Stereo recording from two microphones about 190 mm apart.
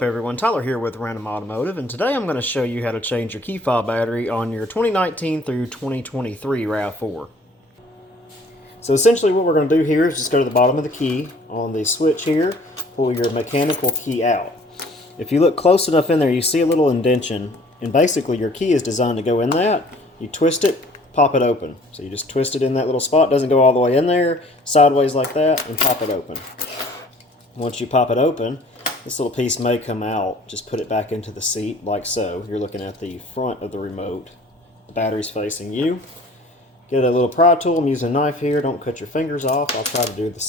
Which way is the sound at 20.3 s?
40° left (ahead or behind).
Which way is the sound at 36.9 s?
40° left (ahead or behind).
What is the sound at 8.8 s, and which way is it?
Speech, 35° left (ahead or behind).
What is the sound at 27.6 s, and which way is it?
Speech, 40° left (ahead or behind).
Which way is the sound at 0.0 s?
5° left (ahead or behind).